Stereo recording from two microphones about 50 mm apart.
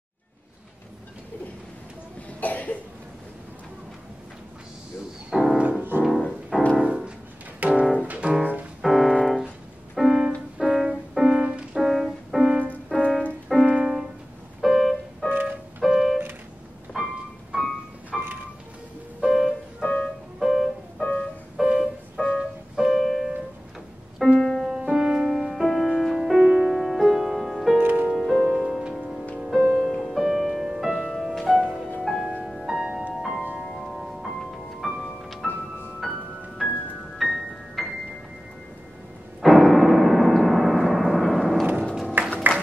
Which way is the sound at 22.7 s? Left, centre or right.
Centre.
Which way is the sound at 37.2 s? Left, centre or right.
Centre.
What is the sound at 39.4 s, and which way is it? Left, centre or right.
Gong, centre.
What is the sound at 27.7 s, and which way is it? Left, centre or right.
Music, right.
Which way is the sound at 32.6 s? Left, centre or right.
Centre.